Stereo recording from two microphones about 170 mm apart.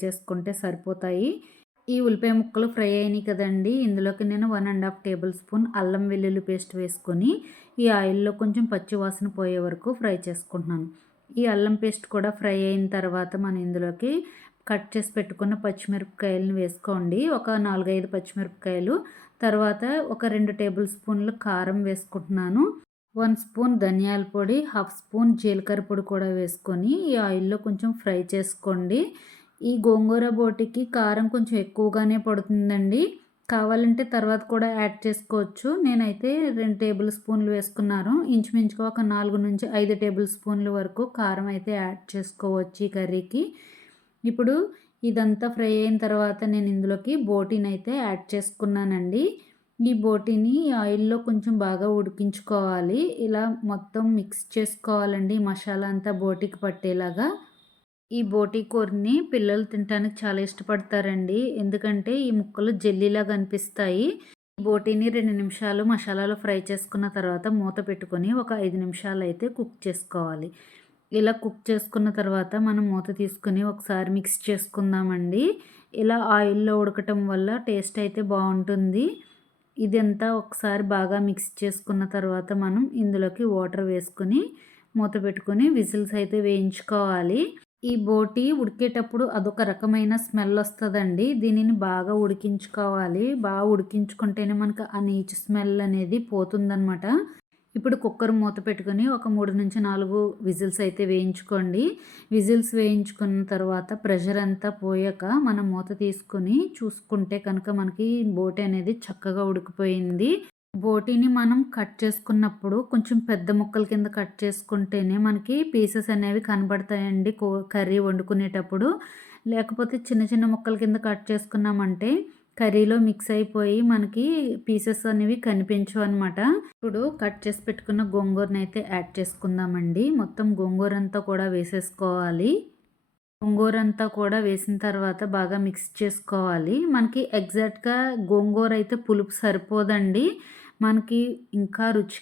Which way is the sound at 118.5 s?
10° left (ahead or behind).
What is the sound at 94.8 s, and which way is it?
A woman's voice, 20° left (ahead or behind).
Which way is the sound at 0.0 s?
10° left (ahead or behind).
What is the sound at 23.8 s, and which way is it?
A woman's voice, 20° left (ahead or behind).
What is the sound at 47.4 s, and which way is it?
A woman's voice, 20° left (ahead or behind).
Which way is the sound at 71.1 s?
5° left (ahead or behind).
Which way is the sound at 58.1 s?
5° left (ahead or behind).